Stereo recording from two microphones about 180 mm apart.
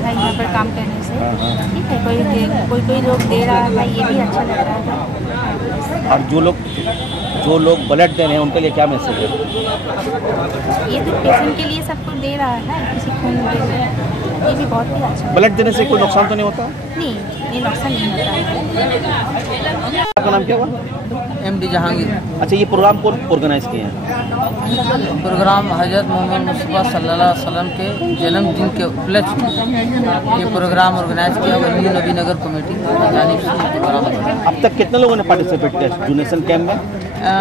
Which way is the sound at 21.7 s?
5° left (ahead or behind).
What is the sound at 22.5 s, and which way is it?
Speech, 40° right (ahead or behind).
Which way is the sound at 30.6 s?
5° left (ahead or behind).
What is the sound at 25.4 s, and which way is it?
Speech, 5° left (ahead or behind).